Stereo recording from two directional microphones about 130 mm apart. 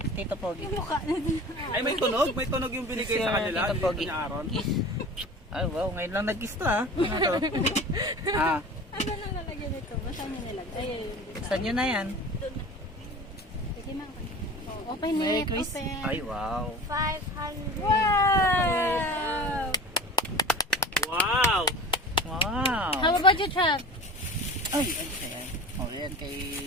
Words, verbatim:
Tito Pogi. Ay, may tunog? May tunog yung binigay sa kanila? Tito Pogi. Kiss. Ay, wow. Ngayon lang nag-kiss to, ha? Ano to? Ah. Ano na nalagyan ito? Saan nyo nilagay? Ay, ayun. Saan nyo na yan? Sige na. Open it. Open. Ay, wow. five hundred. Wow! Wow! Wow! How about you, Chad? Ay, ay, ay. Oh, yan kay...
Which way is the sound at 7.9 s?
30° right (ahead or behind).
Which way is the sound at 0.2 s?
10° right (ahead or behind).